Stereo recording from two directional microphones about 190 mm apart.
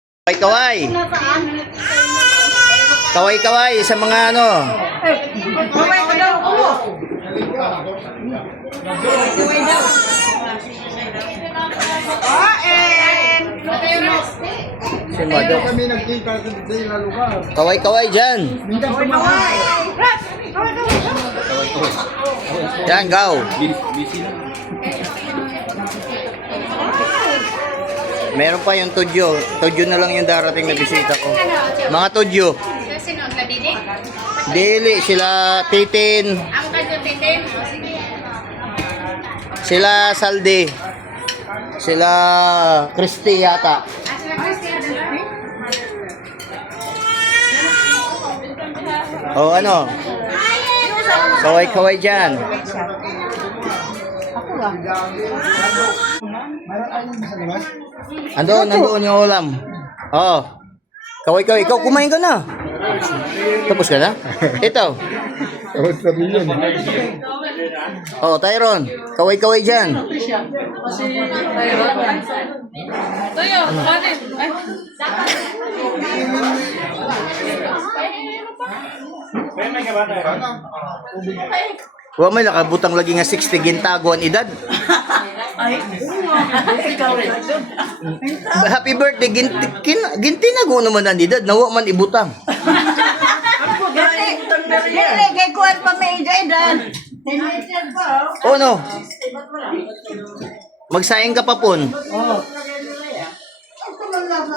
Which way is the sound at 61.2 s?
10° left (ahead or behind).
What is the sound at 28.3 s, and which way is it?
Speech, 15° right (ahead or behind).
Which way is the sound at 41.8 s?
20° right (ahead or behind).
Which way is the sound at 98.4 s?
5° right (ahead or behind).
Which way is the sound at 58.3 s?
15° right (ahead or behind).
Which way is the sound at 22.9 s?
Centre (ahead or behind).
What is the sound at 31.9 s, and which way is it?
Music, 5° right (ahead or behind).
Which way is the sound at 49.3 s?
15° right (ahead or behind).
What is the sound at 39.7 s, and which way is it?
Music, centre (ahead or behind).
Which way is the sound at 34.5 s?
10° right (ahead or behind).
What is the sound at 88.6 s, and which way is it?
Speech, 5° right (ahead or behind).